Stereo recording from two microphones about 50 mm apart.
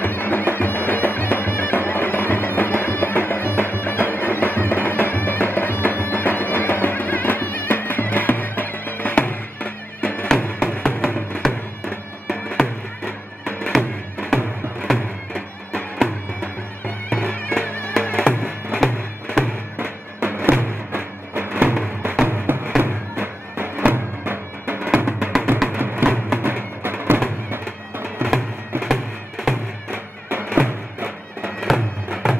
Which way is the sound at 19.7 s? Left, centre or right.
Right.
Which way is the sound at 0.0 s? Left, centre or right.
Left.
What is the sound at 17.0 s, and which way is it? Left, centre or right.
Music, centre.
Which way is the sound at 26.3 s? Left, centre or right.
Right.